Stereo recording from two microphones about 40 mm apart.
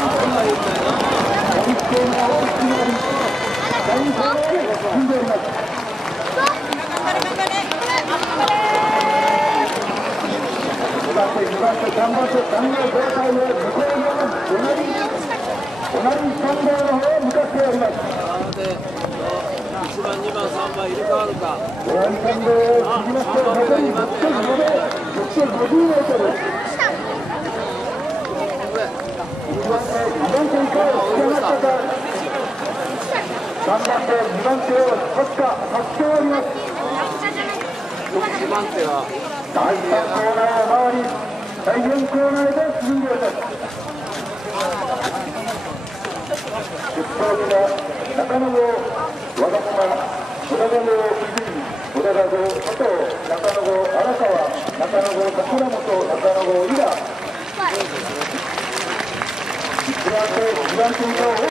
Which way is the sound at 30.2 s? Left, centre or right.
Centre.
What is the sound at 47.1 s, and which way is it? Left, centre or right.
A man's voice, centre.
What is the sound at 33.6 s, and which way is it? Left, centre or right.
Speech, centre.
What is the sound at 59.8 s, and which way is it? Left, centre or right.
A man's voice, centre.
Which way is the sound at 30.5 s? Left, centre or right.
Centre.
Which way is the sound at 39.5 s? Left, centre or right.
Centre.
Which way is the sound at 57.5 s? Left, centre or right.
Centre.